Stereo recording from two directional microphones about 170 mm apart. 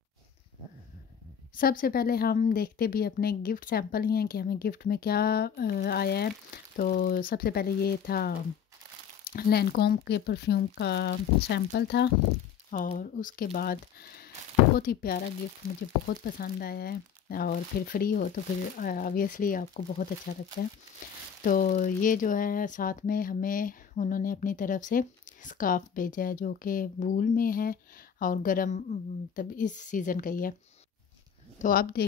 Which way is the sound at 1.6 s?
55° left (ahead or behind).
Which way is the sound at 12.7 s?
50° left (ahead or behind).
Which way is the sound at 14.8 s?
60° left (ahead or behind).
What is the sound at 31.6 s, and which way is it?
Speech, 55° left (ahead or behind).